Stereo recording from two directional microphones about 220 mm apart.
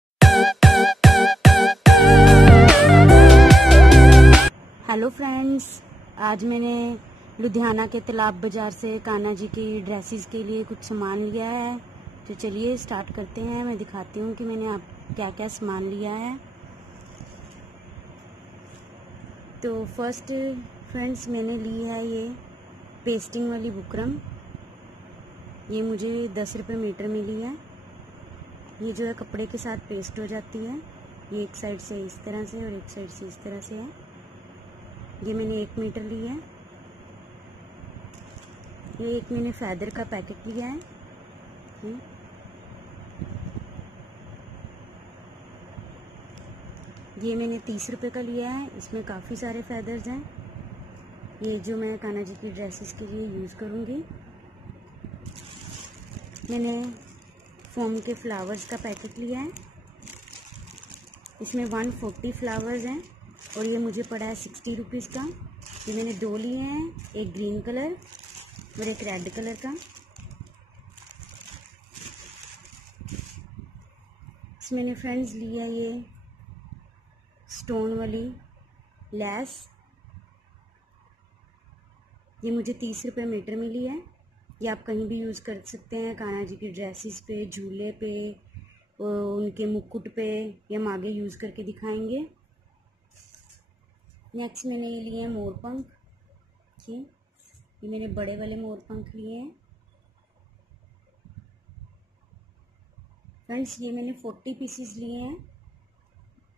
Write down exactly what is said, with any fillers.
Hello friends, आज मैंने लुधियाना के तालाब बाज़ार से कान्हा जी की ड्रेसेस के लिए कुछ सामान लिया है। तो चलिए स्टार्ट करते हैं। मैं दिखाती हूँ कि मैंने आप क्या क्या सामान लिया है। तो फर्स्ट फ्रेंड्स मैंने ली है ये पेस्टिंग वाली बुकरम। ये मुझे दस रुपये मीटर मिली है। ये जो है कपड़े के साथ पेस्ट हो जाती है। ये एक साइड से इस तरह से और एक साइड से इस तरह से है। ये मैंने एक मीटर लिया है। ये एक मैंने फैदर का पैकेट लिया है। ये मैंने तीस रुपये का लिया है। इसमें काफ़ी सारे फैदर्स हैं। ये जो मैं कान्हा जी की ड्रेसेस के लिए यूज़ करूँगी। मैंने फोम के फ्लावर्स का पैकेट लिया है। इसमें वन फोर्टी फ्लावर्स हैं और ये मुझे पड़ा है सिक्सटी रुपीज़ का। ये मैंने दो लिए हैं, एक ग्रीन कलर और एक रेड कलर का। इसमें मैंने फ्रेंड्स लिया ये स्टोन वाली लैस। ये मुझे तीस रुपये मीटर मिली है। ये आप कहीं भी यूज़ कर सकते हैं, कान्हा जी की ड्रेसेस पे, झूले पे, उनके मुकुट पे। ये हम आगे यूज़ करके दिखाएंगे। नेक्स्ट मैंने ये लिए हैं मोरपंख। ठीक, ये मैंने बड़े वाले मोरपंख लिए हैं। फ्रेंड्स ये मैंने फोर्टी पीसीस लिए हैं।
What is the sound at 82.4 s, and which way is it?
Speech, 10° right (ahead or behind).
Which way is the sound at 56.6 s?
15° right (ahead or behind).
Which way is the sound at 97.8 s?
25° right (ahead or behind).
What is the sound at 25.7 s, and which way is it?
Speech, 20° right (ahead or behind).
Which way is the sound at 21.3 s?
15° right (ahead or behind).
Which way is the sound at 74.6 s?
15° right (ahead or behind).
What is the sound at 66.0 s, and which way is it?
Speech, 15° right (ahead or behind).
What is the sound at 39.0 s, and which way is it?
Speech, 15° right (ahead or behind).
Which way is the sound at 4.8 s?
20° right (ahead or behind).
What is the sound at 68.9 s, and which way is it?
Speech, 15° right (ahead or behind).